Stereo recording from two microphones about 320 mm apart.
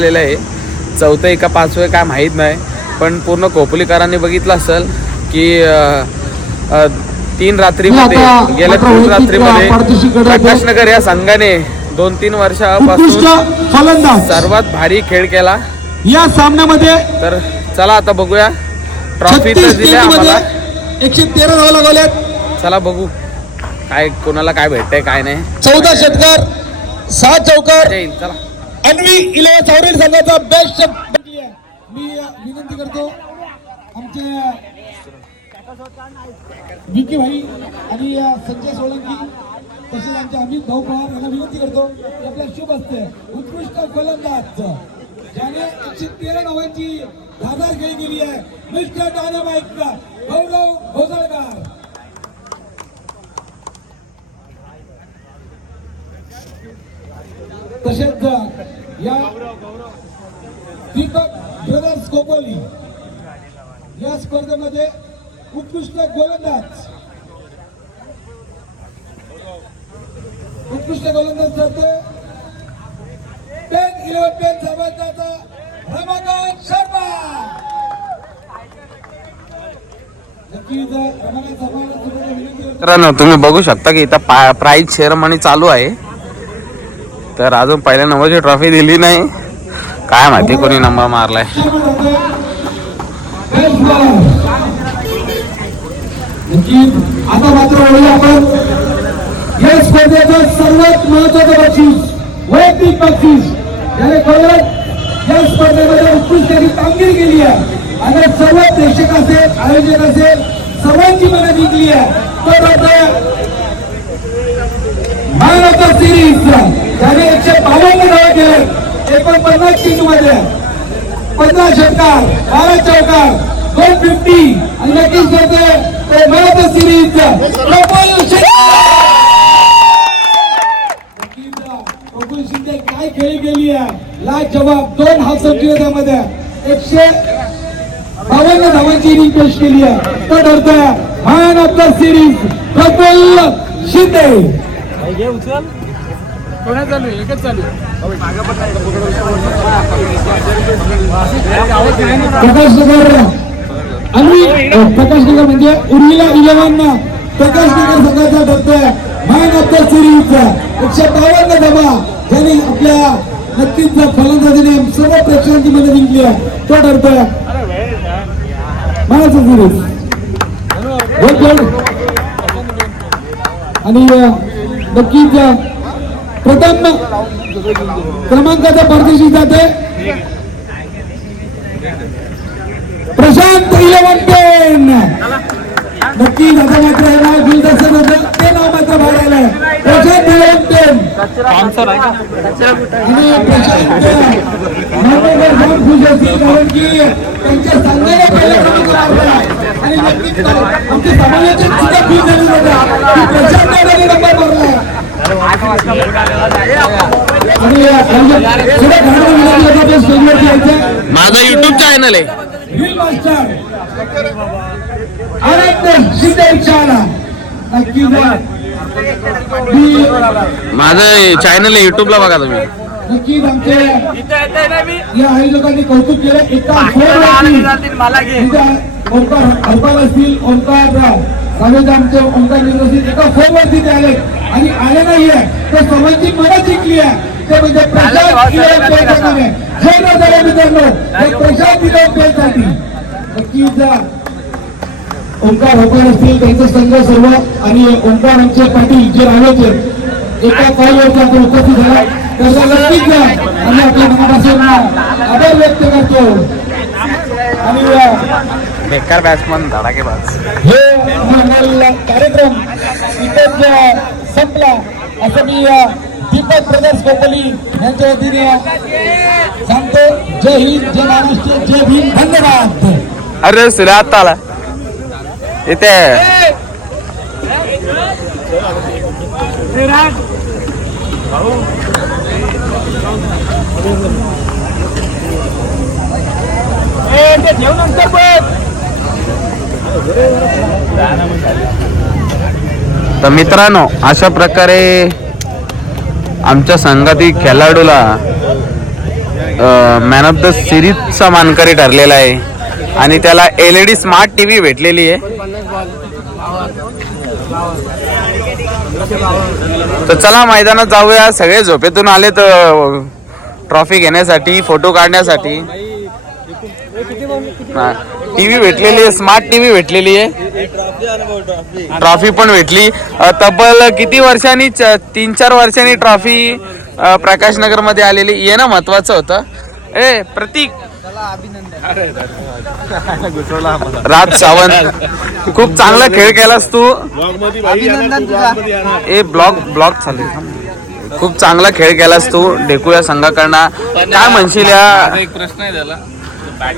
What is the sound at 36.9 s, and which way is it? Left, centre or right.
A man's voice, left.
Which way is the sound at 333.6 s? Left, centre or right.
Centre.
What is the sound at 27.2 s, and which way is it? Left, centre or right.
A man's voice, right.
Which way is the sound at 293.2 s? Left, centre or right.
Centre.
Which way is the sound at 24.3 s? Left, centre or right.
Centre.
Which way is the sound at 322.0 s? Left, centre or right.
Centre.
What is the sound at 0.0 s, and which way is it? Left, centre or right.
Speech, centre.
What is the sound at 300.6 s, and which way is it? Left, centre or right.
Speech, centre.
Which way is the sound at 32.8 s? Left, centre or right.
Centre.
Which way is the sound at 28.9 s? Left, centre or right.
Right.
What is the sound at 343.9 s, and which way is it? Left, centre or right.
Speech, right.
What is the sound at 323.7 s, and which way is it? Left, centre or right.
A man's voice, centre.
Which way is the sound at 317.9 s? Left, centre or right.
Centre.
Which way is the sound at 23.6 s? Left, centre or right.
Centre.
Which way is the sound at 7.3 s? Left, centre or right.
Centre.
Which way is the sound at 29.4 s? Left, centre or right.
Right.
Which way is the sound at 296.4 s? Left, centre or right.
Centre.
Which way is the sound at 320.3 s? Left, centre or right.
Right.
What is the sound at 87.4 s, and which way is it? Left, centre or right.
A man's voice, centre.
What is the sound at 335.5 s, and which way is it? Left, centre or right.
A man's voice, centre.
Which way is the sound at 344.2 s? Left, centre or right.
Centre.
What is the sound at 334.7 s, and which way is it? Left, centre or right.
Speech, right.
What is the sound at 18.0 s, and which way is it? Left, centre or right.
Speech, centre.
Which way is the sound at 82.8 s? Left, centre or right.
Centre.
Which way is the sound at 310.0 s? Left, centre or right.
Centre.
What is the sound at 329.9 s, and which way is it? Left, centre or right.
Speech, centre.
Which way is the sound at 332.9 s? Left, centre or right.
Centre.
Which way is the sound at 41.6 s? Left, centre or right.
Left.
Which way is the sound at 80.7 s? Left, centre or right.
Left.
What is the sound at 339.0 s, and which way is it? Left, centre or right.
A man's voice, centre.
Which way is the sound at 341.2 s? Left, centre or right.
Centre.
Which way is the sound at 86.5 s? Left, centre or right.
Centre.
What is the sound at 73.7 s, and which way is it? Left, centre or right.
A man's voice, right.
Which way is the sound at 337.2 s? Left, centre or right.
Left.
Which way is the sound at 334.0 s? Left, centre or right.
Centre.